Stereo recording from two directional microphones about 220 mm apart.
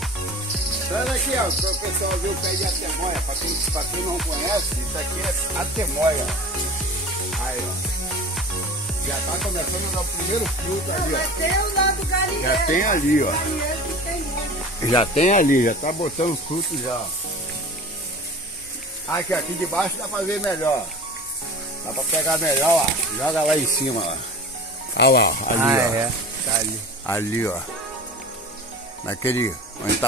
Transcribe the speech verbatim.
Olha aqui, ó, para o pessoal ver o pé de atemoia. Para quem, pra quem não conhece, isso aqui é atemoia. Aí, ó. Já tá começando a dar o primeiro fruto ali, ó. Mas tem o lado galinheiro. Já tem ali, ó. Tem já tem ali, já tá botando os frutos já. Aqui, aqui de baixo dá pra ver melhor. Dá pra pegar melhor, ó. Joga lá em cima, ó. Olha lá, ali, ah, ó. É. Tá ali. Ali, ó. Naquele... Onde tá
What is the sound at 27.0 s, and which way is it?
Speech, 10° left (ahead or behind).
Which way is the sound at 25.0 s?
50° left (ahead or behind).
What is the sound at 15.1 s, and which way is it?
Speech, 35° left (ahead or behind).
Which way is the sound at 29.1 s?
10° left (ahead or behind).